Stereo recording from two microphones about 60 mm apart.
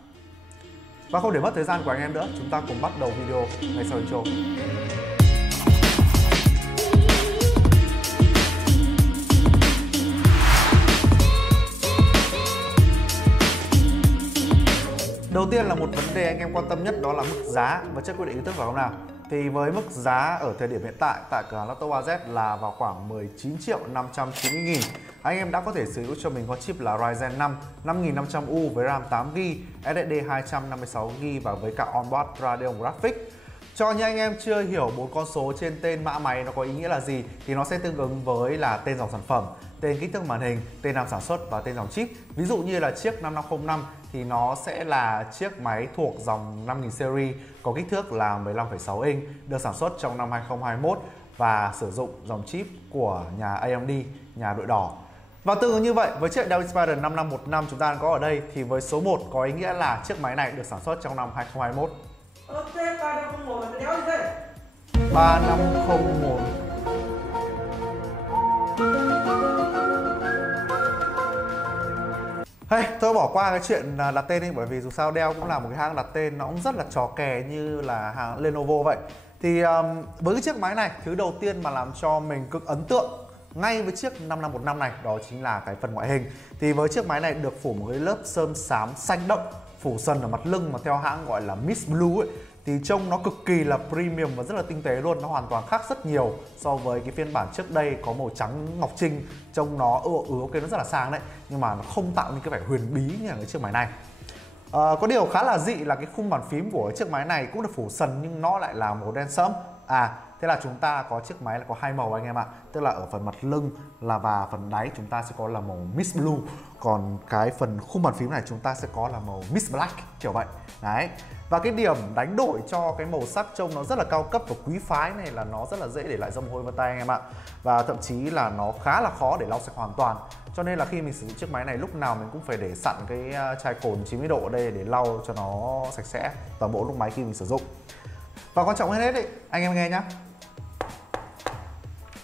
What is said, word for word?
Và không để mất thời gian của anh em nữa, chúng ta cùng bắt đầu video ngay sau intro. Đầu tiên là một vấn đề anh em quan tâm nhất, đó là mức giá và chất quyết định ý thức phải không nào? Thì với mức giá ở thời điểm hiện tại tại cửa hàng Lotto a zét là vào khoảng mười chín triệu năm trăm chín mươi nghìn, anh em đã có thể sở hữu cho mình con chip là Ryzen năm năm nghìn năm trăm U với RAM tám gi ga bai, ét ét đê hai trăm năm mươi sáu gi ga bai và với cả onboard Radeon Graphics. Cho những anh em chưa hiểu bốn con số trên tên mã máy nó có ý nghĩa là gì thì nó sẽ tương ứng với là tên dòng sản phẩm, tên kích thước màn hình, tên năm sản xuất và tên dòng chip. Ví dụ như là chiếc năm năm không năm thì nó sẽ là chiếc máy thuộc dòng năm nghìn series, có kích thước là mười lăm phẩy sáu inch, được sản xuất trong năm hai không hai mốt và sử dụng dòng chip của nhà a em đê, nhà đội đỏ. Và tương ứng như vậy với chiếc Dell Inspiron năm năm một năm chúng ta đang có ở đây thì với số một có ý nghĩa là chiếc máy này được sản xuất trong năm hai không hai mốt. ba năm không một Hey, tôi bỏ qua cái chuyện đặt tên đi, bởi vì dù sao Dell cũng là một cái hãng đặt tên nó cũng rất là trò kè như là hãng Lenovo vậy. Thì um, với cái chiếc máy này, thứ đầu tiên mà làm cho mình cực ấn tượng ngay với chiếc năm năm một năm này đó chính là cái phần ngoại hình. Thì với chiếc máy này được phủ một cái lớp sơn xám xanh đậm phủ sần ở mặt lưng mà theo hãng gọi là Mist Blue ấy, thì trông nó cực kỳ là premium và rất là tinh tế luôn. Nó hoàn toàn khác rất nhiều so với cái phiên bản trước đây có màu trắng ngọc trinh, trông nó ừ, ừ ok nó rất là sang đấy, nhưng mà nó không tạo nên cái vẻ huyền bí như là cái chiếc máy này. À, có điều khá là dị là cái khung bàn phím của chiếc máy này cũng được phủ sần nhưng nó lại là màu đen sẫm. À thế là chúng ta có chiếc máy là có hai màu anh em ạ, tức là ở phần mặt lưng là và phần đáy chúng ta sẽ có là màu Mist Blue, còn cái phần khung bàn phím này chúng ta sẽ có là màu Mist Black kiểu vậy đấy. Và cái điểm đánh đổi cho cái màu sắc trông nó rất là cao cấp và quý phái này là nó rất là dễ để lại dâm hôi vào tay anh em ạ, và thậm chí là nó khá là khó để lau sạch hoàn toàn, cho nên là khi mình sử dụng chiếc máy này lúc nào mình cũng phải để sẵn cái chai cồn chín mươi độ ở đây để lau cho nó sạch sẽ toàn bộ lúc máy khi mình sử dụng. Và quan trọng hơn hết ấy, anh em nghe nhá,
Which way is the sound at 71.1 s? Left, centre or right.
Centre.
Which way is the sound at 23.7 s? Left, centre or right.
Centre.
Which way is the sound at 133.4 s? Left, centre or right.
Centre.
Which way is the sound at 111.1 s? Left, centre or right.
Centre.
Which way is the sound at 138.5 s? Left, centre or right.
Centre.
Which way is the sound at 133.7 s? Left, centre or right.
Centre.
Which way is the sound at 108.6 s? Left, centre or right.
Centre.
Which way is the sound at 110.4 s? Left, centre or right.
Centre.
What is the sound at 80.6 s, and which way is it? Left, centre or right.
A man's voice, centre.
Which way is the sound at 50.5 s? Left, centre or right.
Centre.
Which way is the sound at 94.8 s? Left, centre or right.
Centre.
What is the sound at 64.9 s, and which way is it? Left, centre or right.
Speech, centre.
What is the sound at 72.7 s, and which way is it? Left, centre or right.
A man's voice, centre.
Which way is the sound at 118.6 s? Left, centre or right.
Centre.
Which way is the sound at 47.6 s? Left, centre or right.
Centre.